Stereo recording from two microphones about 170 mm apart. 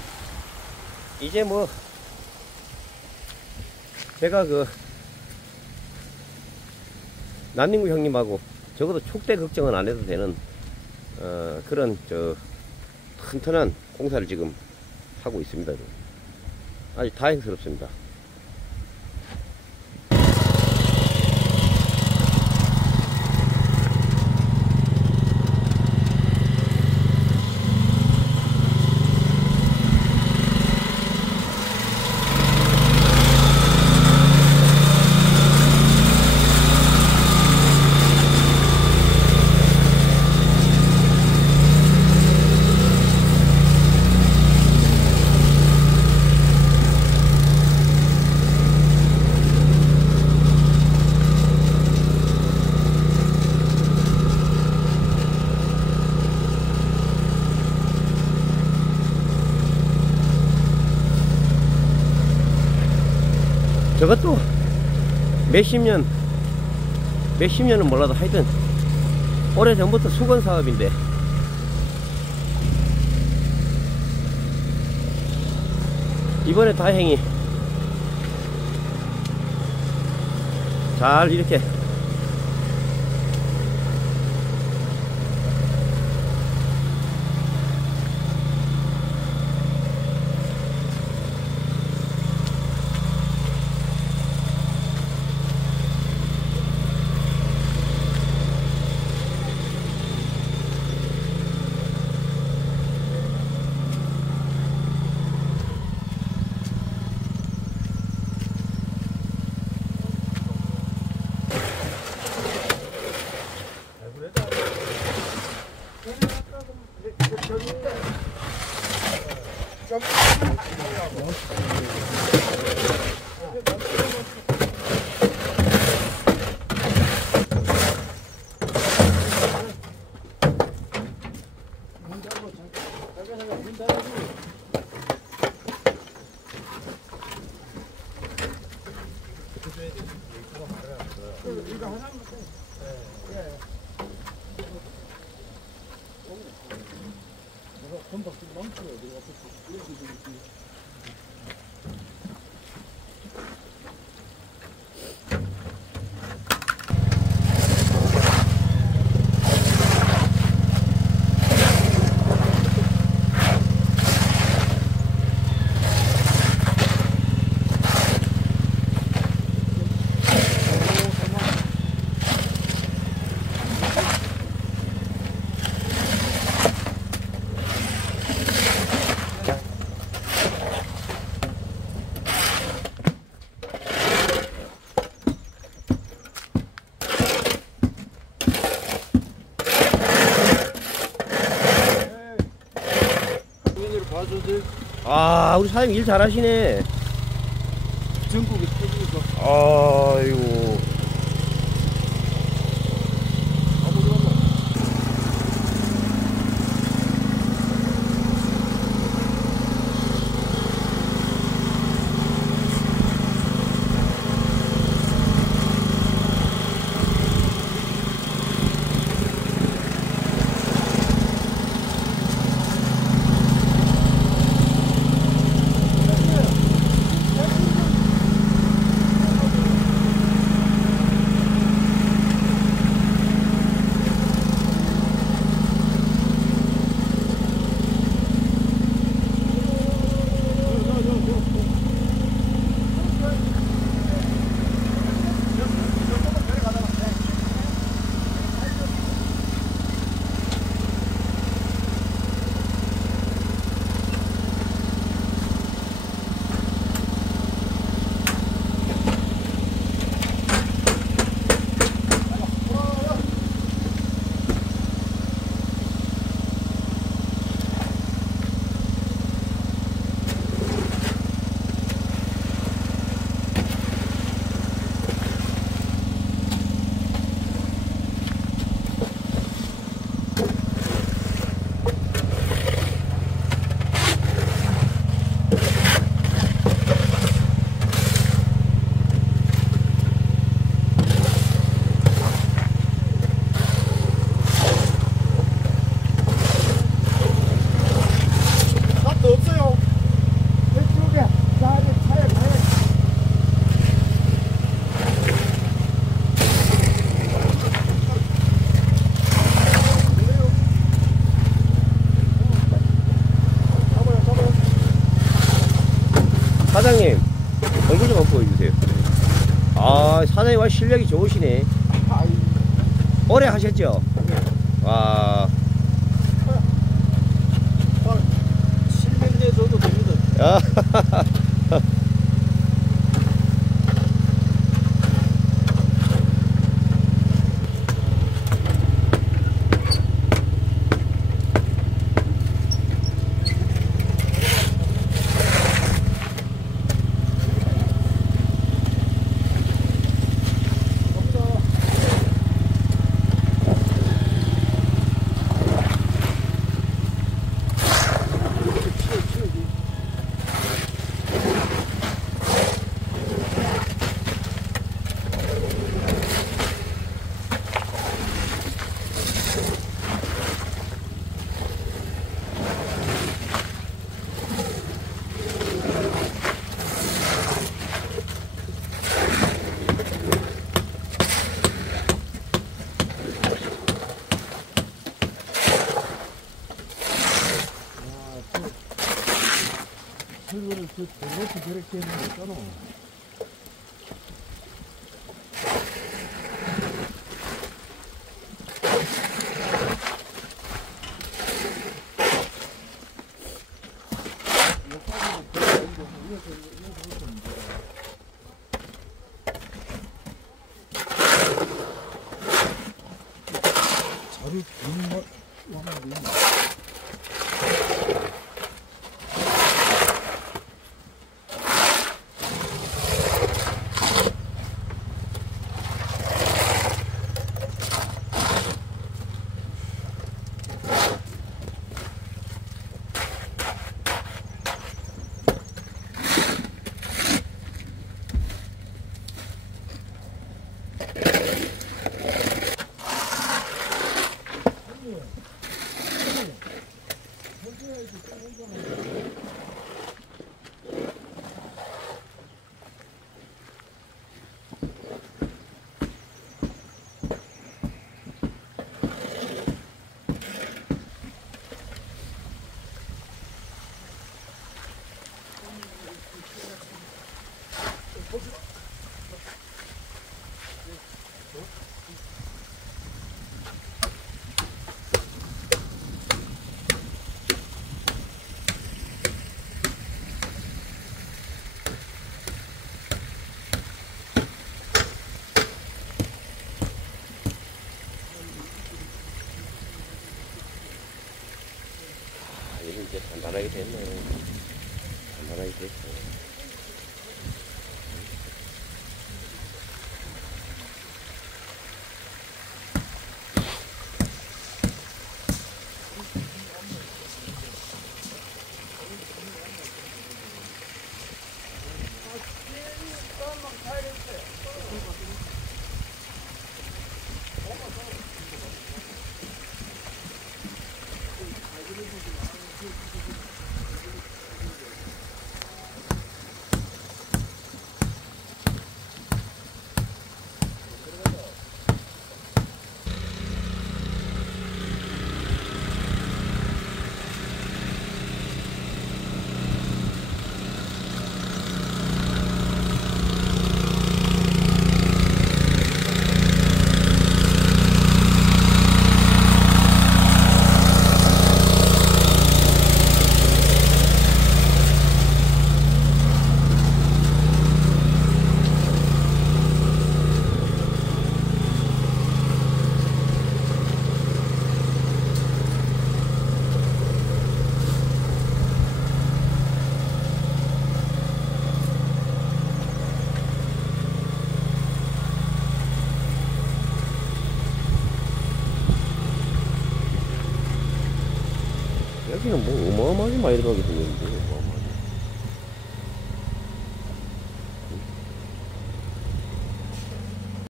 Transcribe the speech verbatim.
이제 뭐 제가 그 난닝구 형님하고 적어도 촉대 걱정은 안 해도 되는 어, 그런 저 튼튼한 공사를 지금 하고 있습니다. 아주 다행스럽습니다. 저것도 몇십 년, 몇십 년은 몰라도 하여튼 오래전부터 수건 사업인데 이번에 다행히 잘 이렇게 아, 우리 사장님 일 잘하시네. 전국에 터지니까. 아이고. 사장님 얼굴 좀 한번 보여주세요. 아, 사장님 와 실력이 좋으시네. 오래 하셨죠? 와. 칠 년째 줘도 됩니다. 그거를 그 저것도 저렇게 했는데 자루 비는 거 이제 단단하게 됐네. 단단하게 됐어. 여기는 뭐 어마어마하게 많이 들어가게 생겼는데 어마어마하게.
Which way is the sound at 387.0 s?
75° right (ahead or behind).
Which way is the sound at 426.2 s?
55° right (ahead or behind).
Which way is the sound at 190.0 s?
10° right (ahead or behind).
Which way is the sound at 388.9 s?
10° right (ahead or behind).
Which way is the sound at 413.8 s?
30° right (ahead or behind).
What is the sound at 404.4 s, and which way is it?
Wood, 5° right (ahead or behind).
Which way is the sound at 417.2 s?
10° right (ahead or behind).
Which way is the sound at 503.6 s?
80° right.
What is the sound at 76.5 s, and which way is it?
Speech, 10° left (ahead or behind).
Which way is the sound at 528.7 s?
10° left (ahead or behind).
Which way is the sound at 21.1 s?
40° left (ahead or behind).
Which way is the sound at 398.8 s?
60° right (ahead or behind).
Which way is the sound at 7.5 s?
10° left (ahead or behind).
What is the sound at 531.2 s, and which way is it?
Basketball bounce, 10° left (ahead or behind).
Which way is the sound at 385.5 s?
80° right.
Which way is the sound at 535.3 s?
Centre (ahead or behind).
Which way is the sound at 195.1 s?
5° left (ahead or behind).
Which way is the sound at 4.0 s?
10° left (ahead or behind).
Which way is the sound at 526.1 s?
5° left (ahead or behind).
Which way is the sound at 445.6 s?
80° right.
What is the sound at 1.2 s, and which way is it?
Speech, 10° left (ahead or behind).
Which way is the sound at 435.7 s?
80° right.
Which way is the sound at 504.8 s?
80° right.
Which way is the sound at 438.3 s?
90° left.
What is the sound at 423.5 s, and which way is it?
Sewing machine, 30° right (ahead or behind).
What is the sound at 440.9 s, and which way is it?
Crushing, 55° right (ahead or behind).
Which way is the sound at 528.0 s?
10° left (ahead or behind).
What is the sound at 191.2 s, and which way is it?
Sewing machine, 15° right (ahead or behind).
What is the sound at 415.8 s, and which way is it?
Rub, 15° right (ahead or behind).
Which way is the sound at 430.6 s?
30° right (ahead or behind).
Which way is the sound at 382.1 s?
5° right (ahead or behind).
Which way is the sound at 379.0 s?
90° right.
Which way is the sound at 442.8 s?
Centre (ahead or behind).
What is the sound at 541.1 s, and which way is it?
Vehicle, centre (ahead or behind).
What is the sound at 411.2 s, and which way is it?
Boat, 10° right (ahead or behind).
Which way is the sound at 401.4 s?
60° right (ahead or behind).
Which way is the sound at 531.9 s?
10° left (ahead or behind).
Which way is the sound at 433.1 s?
10° left (ahead or behind).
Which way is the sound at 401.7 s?
60° right (ahead or behind).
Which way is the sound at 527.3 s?
10° left (ahead or behind).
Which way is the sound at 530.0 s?
10° left (ahead or behind).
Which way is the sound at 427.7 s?
25° right (ahead or behind).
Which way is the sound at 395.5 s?
55° right (ahead or behind).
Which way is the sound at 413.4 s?
15° right (ahead or behind).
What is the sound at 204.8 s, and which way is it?
Vehicle, 15° left (ahead or behind).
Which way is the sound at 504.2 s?
80° right.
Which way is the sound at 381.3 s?
90° right.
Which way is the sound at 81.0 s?
10° left (ahead or behind).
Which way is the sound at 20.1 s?
15° left (ahead or behind).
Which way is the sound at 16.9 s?
5° left (ahead or behind).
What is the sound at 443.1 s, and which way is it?
Wood, 20° right (ahead or behind).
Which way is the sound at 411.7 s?
30° right (ahead or behind).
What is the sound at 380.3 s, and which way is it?
Vehicle, 10° right (ahead or behind).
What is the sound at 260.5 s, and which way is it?
Vehicle, 5° left (ahead or behind).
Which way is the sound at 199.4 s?
15° left (ahead or behind).